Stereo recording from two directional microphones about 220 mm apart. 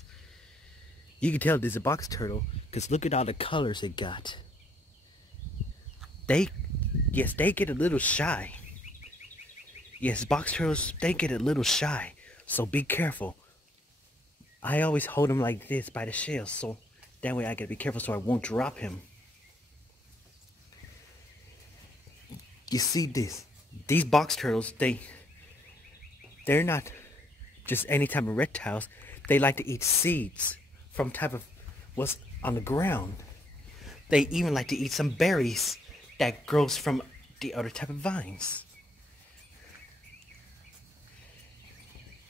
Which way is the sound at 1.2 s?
5° left (ahead or behind).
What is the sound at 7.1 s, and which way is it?
Speech, 10° left (ahead or behind).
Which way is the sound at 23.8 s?
5° left (ahead or behind).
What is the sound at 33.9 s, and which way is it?
Speech, centre (ahead or behind).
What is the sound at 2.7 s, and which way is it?
Speech, 30° left (ahead or behind).